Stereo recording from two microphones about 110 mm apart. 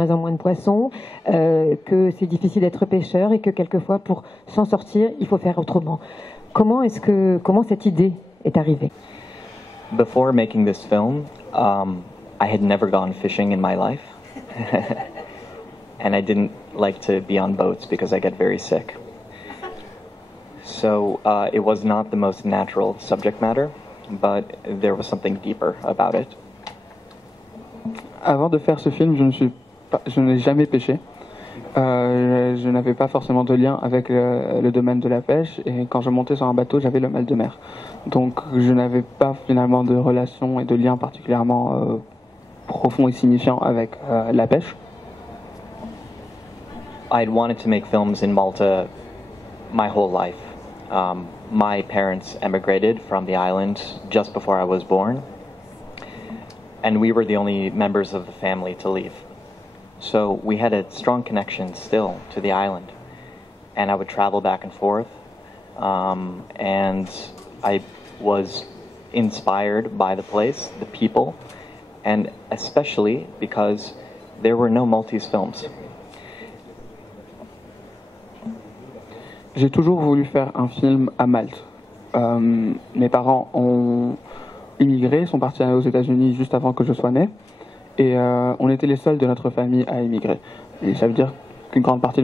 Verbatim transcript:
en moins de poissons, euh, que c'est difficile d'être pêcheur et que quelquefois pour s'en sortir il faut faire autrement. Comment est-ce que comment cette idée est arrivée? Before making this film, um, I had never gone fishing in my life, and I didn't like to be on boats because I get very sick. So uh, it was not the most natural subject matter, but there was something deeper about it. Avant de faire ce film, je ne suis Je n'ai jamais pêché. Euh, je n'avais pas forcément de lien avec le, le domaine de la pêche. Et quand je montais sur un bateau, j'avais le mal de mer. Donc je n'avais pas finalement de relation et de lien particulièrement euh, profond et signifiant avec euh, la pêche. I had wanted to make films in Malta my whole life. Um, my parents emigrated from the island just before I was born. And we were the only members of the family to leave. So we had a strong connection still to the island, and I would travel back and forth, um, and I was inspired by the place, the people, and especially because there were no Maltese films. J'ai toujours voulu faire un film à Malte. Euh, mes parents ont immigré, sont partis aux États-Unis juste avant que je sois né. Et euh, on était les seuls de notre famille à émigrer. Et ça veut dire qu'une grande partie de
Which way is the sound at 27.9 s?
55° left (ahead or behind).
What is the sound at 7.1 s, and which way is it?
Speech, 35° left (ahead or behind).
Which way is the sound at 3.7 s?
35° left (ahead or behind).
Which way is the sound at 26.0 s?
35° left (ahead or behind).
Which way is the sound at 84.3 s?
50° left (ahead or behind).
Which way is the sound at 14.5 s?
45° left (ahead or behind).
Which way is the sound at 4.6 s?
60° left (ahead or behind).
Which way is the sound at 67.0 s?
60° left (ahead or behind).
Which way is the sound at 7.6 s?
60° left (ahead or behind).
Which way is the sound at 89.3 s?
45° left (ahead or behind).